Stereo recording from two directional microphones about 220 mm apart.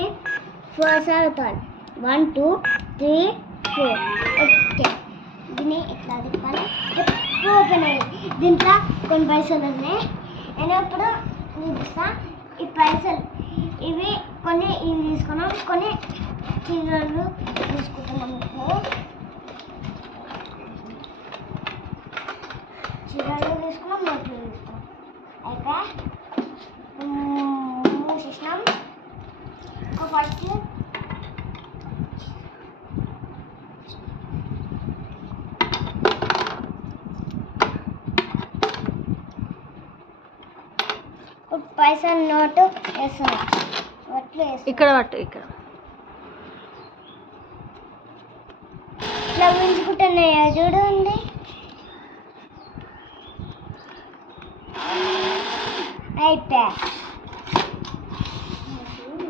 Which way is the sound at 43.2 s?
5° right (ahead or behind).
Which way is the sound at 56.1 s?
35° left (ahead or behind).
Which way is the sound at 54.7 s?
5° left (ahead or behind).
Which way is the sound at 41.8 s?
40° left (ahead or behind).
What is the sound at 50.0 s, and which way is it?
A child's voice, 35° left (ahead or behind).